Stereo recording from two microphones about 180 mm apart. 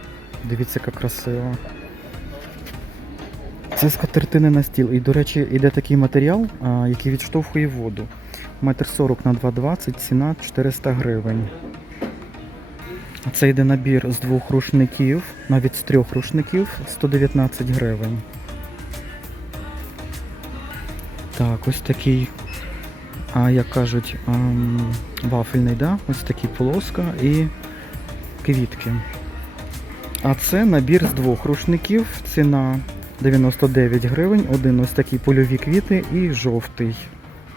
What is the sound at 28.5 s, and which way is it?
Speech, 10° right (ahead or behind).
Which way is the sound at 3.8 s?
15° right (ahead or behind).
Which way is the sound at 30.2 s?
10° right (ahead or behind).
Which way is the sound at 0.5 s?
20° right (ahead or behind).